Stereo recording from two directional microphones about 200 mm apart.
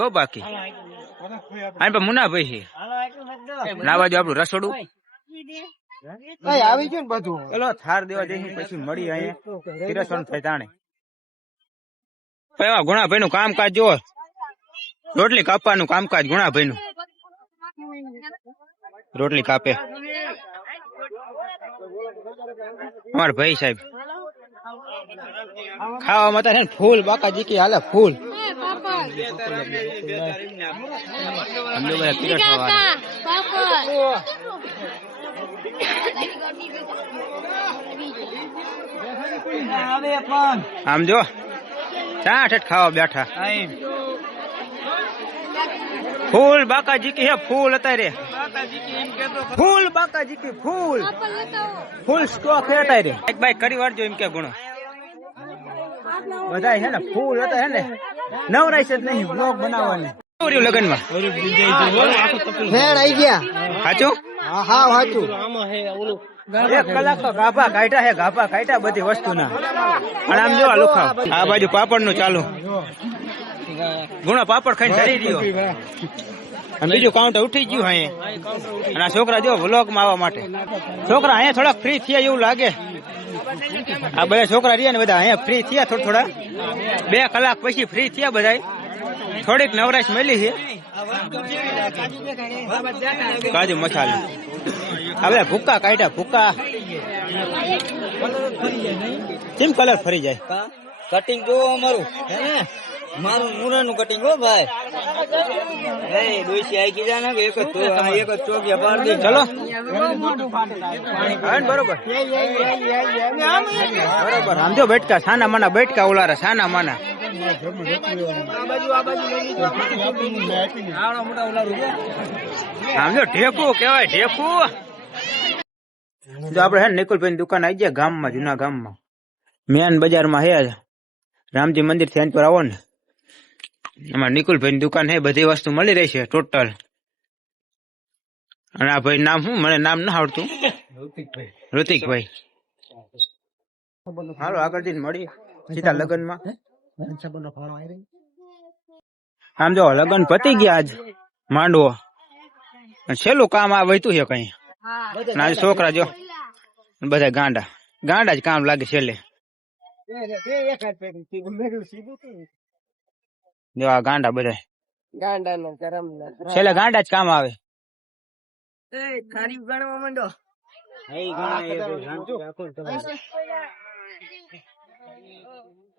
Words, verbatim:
બાકી આને મુના ભાઈ નાવા દો આપણું રસોડું આવી ગયું ને બધું. ચલો થાર દેવા જઈ પછી મળી અહીંયા તિરસણ થાય તાણે ગુણાભાઈ નું કામકાજ જો રોટલી કાપવાનું કામકાજ ગુણાભાઈ નું રોટલી કાપે અમાર ભાઈ સાહેબ ખાવામાં છે ને ફૂલ બાકાજી કે હાલે ફૂલ આમ જો ચાઠ ખાવા બેઠા ફૂલ બાકાજી કી હે ફૂલ અત્યારે ફૂલ બાકાજી કી ફૂલ ફૂલ સ્ટોક હે અત્યારે એક બાઈક કરી વાળજો એમ કે ગુણો બધા હે ને ફૂલ હતા હે ને નવરાઈ છે નહીં બ્લોગ બનાવવાની લગન માં ફેર આવી ગયા સાચું હા હા સાચું એક કલાક તો ગાભા કાઢ્યા હે ગાભા કાઢ્યા બધી વસ્તુ ના અને આમ જો લુખા આ બાજુ પાપડ નું ચાલુ ગુણો પાપડ ખાઈને ધરી રહ્યો અને બીજું કાઉન્ટર ઉઠી ગયું અહીંયા અને આ છોકરા જો વ્લોગ માં આવવા માટે છોકરા અહીંયા થોડાક ફ્રી થયા એવું લાગે આ બધા છોકરા રહ્યા ને બધા અહીંયા ફ્રી થયા થોડા થોડા બે કલાક પછી ફ્રી થયા બધા થોડીક નવરાશ મળી છે કાજુ મસાલો હવે ભૂકા કાઢ્યા ભૂકા કેમ કલર ફરી જાય કટિંગ જો અમારું હે ને મારું મુરા નું કટિંગ હો ભાઈ એ દોશી આઈ કીધા ને એક જ એક જ ચોકિયા પાડ દે ચલો બરોબર બરોબર સમજો બેટકા સાના માના બેટકા ઉલારા સાના માના સમજો ઢેકુ કેવાય ઢેકુ જો આપડે હે નિકુલભાઈ ની દુકાન આવી ગયા ગામમાં જૂના ગામમાં મેન બજારમાં હે રામજી મંદિર થી અંતર આવો ને અમારા નિકુલભાઈ ની દુકાન હે બધી વસ્તુ મળી રહી છે ટોટલ અને આ ભાઈ નામ શું મને નામ ના આવડતું ઋતિકભાઈ હાલો આગળ જઈને મળી સીધા લગ્ન માં આમ જો લગ્ન પતી ગયા આજ માંડવો છેલ્લું કામ આ વહીતું છે કઈ આજે છોકરા જો બધા ગાંડા ગાંડા જ કામ લાગે છેલ્લે જો આ ગાંડા બધા ગાંડા છેલ્લે ગાંડા જ કામ આવે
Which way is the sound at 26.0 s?
15° left (ahead or behind).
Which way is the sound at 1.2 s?
45° left (ahead or behind).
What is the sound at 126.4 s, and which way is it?
A man's voice, centre (ahead or behind).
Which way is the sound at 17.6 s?
45° left (ahead or behind).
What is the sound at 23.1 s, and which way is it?
A man's voice, 5° left (ahead or behind).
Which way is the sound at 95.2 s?
15° left (ahead or behind).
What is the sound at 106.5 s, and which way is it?
Speech, 30° left (ahead or behind).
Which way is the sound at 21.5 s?
35° left (ahead or behind).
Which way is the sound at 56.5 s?
10° left (ahead or behind).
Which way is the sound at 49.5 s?
45° left (ahead or behind).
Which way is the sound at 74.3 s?
5° right (ahead or behind).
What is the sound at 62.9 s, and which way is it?
Speech, 20° left (ahead or behind).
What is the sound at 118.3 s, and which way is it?
Speech, 40° left (ahead or behind).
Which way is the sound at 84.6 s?
20° left (ahead or behind).